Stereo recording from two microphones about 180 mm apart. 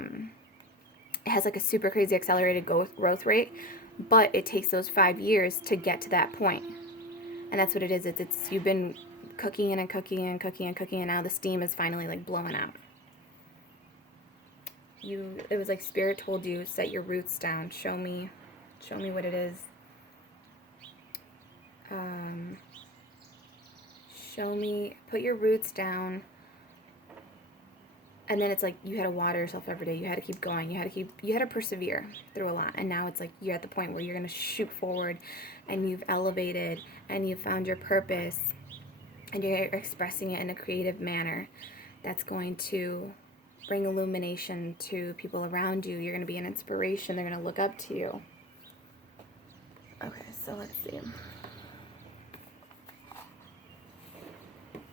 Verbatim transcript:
it has like a super crazy accelerated growth rate, but it takes those five years to get to that point. And that's what it is. It's, it's you've been cooking and cooking and cooking and cooking, and now the steam is finally like blowing out. You, it was like Spirit told you, set your roots down. Show me, show me what it is. Um, show me, put your roots down. And then it's like you had to water yourself every day. You had to keep going. You had to keep, you had to persevere through a lot. And now it's like you're at the point where you're going to shoot forward, and you've elevated, and you've found your purpose, and you're expressing it in a creative manner that's going to bring illumination to people around you. You're going to be an inspiration. They're going to look up to you. Okay, so let's see.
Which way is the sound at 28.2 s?
60° left (ahead or behind).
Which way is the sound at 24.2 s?
55° left (ahead or behind).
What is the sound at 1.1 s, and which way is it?
A woman's voice, 55° left (ahead or behind).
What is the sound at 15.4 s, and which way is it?
A woman's voice, 60° left (ahead or behind).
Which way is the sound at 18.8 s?
60° left (ahead or behind).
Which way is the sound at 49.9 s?
20° left (ahead or behind).